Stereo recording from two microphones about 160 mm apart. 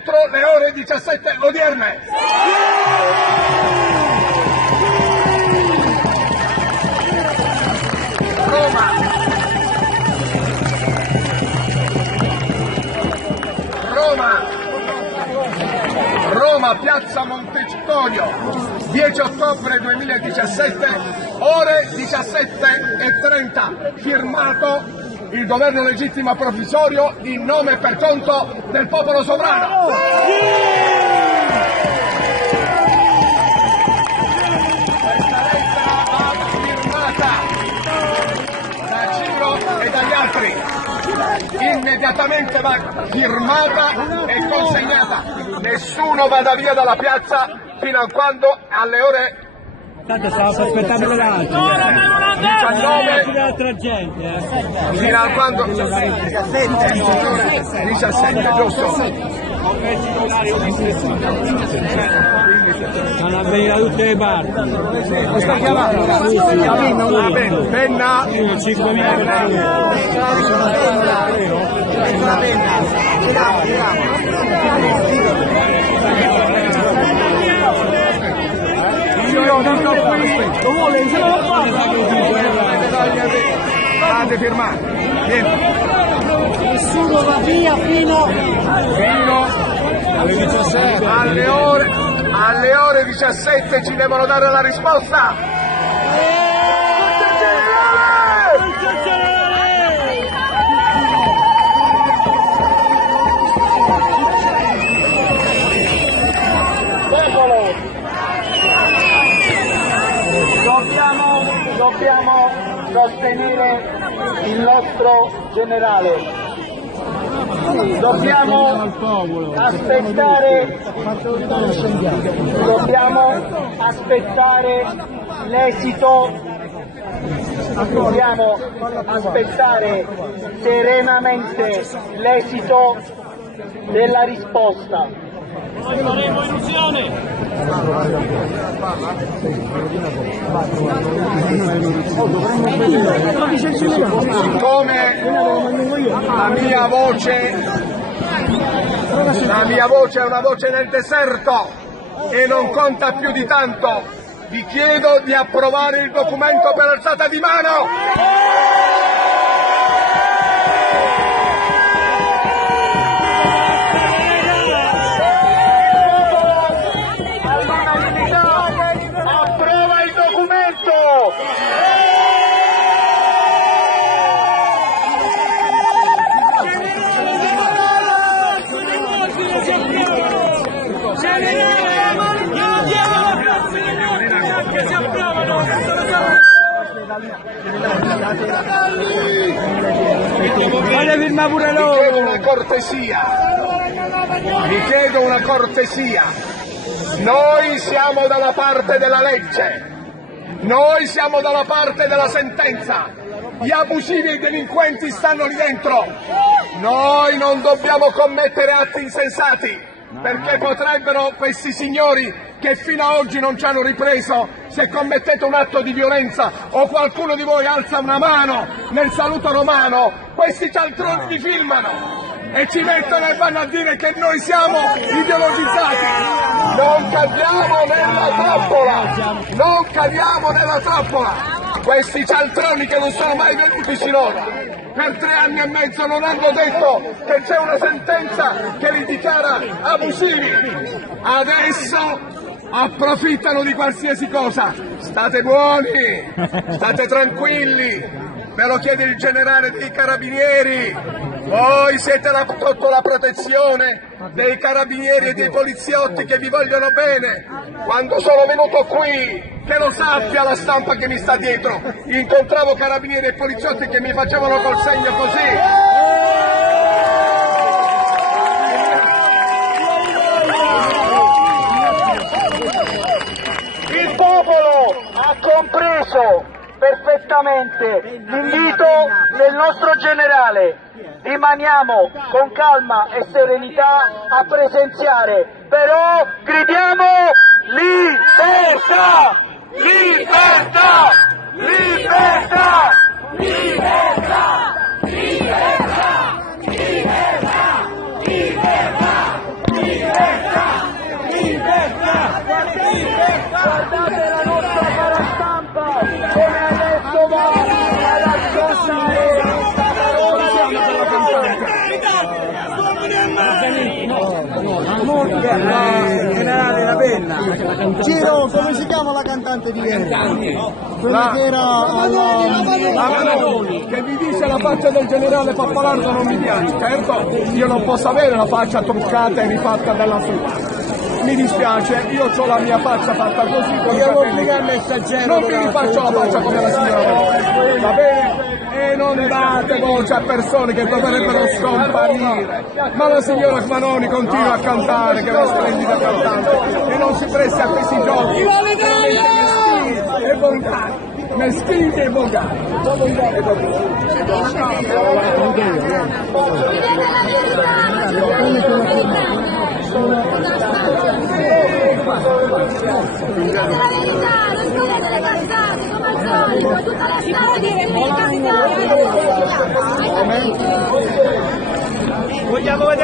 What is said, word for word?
Entro le ore diciassette odierne. Roma. Roma. Roma, piazza Montecitorio, dieci ottobre duemiladiciassette, ore diciassette e trenta. Firmato il governo legittimo provvisorio in nome e per conto del popolo sovrano. Questa lettera va firmata da Ciro e dagli altri. Immediatamente va firmata e consegnata. Nessuno vada via dalla piazza fino a quando alle ore Tanto stavo aspettando le altre. diciannove fino a quando diciassette giusto? Vanno a venire da tutte le parti. Lo sta chiamando? Va bene, penna cinquemila Io non sto qui, lo vuole, se lo fa. Fate firmare. Nessuno va via fino, fino alle diciassette. Alle ore, alle ore diciassette ci devono dare la risposta. Dobbiamo, dobbiamo sostenere il nostro generale, dobbiamo aspettare, dobbiamo aspettare l'esito, dobbiamo aspettare serenamente l'esito della risposta. Faremo illusione. Siccome la mia voce la mia voce è una voce nel deserto e non conta più di tanto, vi chiedo di approvare il documento per alzata di mano. Pure loro. Vi chiedo una cortesia, vi chiedo una cortesia, noi siamo dalla parte della legge, Noi siamo dalla parte della sentenza. Gli abusivi e i delinquenti stanno lì dentro. Noi non dobbiamo commettere atti insensati, perché potrebbero questi signori che fino ad oggi non ci hanno ripreso, se commettete un atto di violenza o qualcuno di voi alza una mano nel saluto romano, questi cialtroni vi filmano e ci mettono e vanno a dire che noi siamo ideologizzati. Non cadiamo nella trappola, non cadiamo nella trappola. Questi cialtroni che non sono mai venuti sinora, per tre anni e mezzo non hanno detto che c'è una sentenza che li dichiara abusivi. Adesso approfittano di qualsiasi cosa. State buoni, state tranquilli. Ve lo chiede il generale dei carabinieri, voi siete la, sotto la protezione dei carabinieri e dei poliziotti che vi vogliono bene. Quando sono venuto qui, che lo sappia la stampa che mi sta dietro, incontravo carabinieri e poliziotti che mi facevano col segno così. Il popolo ha compreso perfettamente l'invito del nostro generale. Rimaniamo con calma e serenità a presenziare, però gridiamo libertà! Libertà! Libertà! Libertà! Libertà! Libertà! Libertà! Libertà! Libertà! Guardate la nostra parastampa come adesso va ad ascoltare questa parola. Generale La Penna. Ciro, come si chiama la cantante di ieri? Quella che era alla... che mi dice la faccia del generale Pappalardo non mi piace. Certo, io non posso avere la faccia truccata e rifatta dalla sua. Mi dispiace, io ho la mia faccia fatta così, con i capelli. Non mi rifaccio la faccia come la signora, va bene? E non date voce a persone che dovrebbero scomparire. Ma la signora Manoni continua a cantare, che è una splendida cantante, e non si presta a questi giochi e volgari. Meschini e volgari. Vogliamo vedere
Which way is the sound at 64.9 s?
30° right (ahead or behind).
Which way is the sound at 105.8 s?
65° right (ahead or behind).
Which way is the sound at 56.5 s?
20° right (ahead or behind).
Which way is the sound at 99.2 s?
40° left (ahead or behind).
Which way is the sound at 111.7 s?
55° right (ahead or behind).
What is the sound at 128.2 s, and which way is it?
A man's voice, 60° right (ahead or behind).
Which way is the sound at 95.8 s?
60° right (ahead or behind).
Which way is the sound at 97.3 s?
20° right (ahead or behind).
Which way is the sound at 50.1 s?
55° left (ahead or behind).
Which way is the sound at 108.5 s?
10° right (ahead or behind).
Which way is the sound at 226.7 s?
30° right (ahead or behind).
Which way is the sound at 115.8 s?
45° right (ahead or behind).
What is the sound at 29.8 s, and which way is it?
Speech, 35° right (ahead or behind).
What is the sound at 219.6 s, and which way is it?
A man's voice, 40° right (ahead or behind).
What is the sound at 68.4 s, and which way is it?
Speech, 45° left (ahead or behind).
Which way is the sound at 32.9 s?
65° right (ahead or behind).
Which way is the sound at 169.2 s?
55° left (ahead or behind).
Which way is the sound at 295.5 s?
10° left (ahead or behind).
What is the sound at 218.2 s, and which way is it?
A man's voice, 5° right (ahead or behind).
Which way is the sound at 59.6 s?
55° right (ahead or behind).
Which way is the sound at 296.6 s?
55° right (ahead or behind).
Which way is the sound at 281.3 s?
5° right (ahead or behind).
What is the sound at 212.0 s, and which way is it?
A man's voice, 45° right (ahead or behind).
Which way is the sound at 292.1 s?
10° left (ahead or behind).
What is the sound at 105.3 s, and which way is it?
Vehicle, 70° right (ahead or behind).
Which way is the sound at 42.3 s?
40° right (ahead or behind).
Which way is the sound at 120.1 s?
50° right (ahead or behind).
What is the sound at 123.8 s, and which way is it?
A man's voice, 50° right (ahead or behind).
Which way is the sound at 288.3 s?
40° left (ahead or behind).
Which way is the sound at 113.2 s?
60° right (ahead or behind).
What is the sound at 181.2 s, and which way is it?
Chatter, 60° right (ahead or behind).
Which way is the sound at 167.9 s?
30° left (ahead or behind).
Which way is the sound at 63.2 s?
45° left (ahead or behind).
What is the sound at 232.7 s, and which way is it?
A man's voice, 45° right (ahead or behind).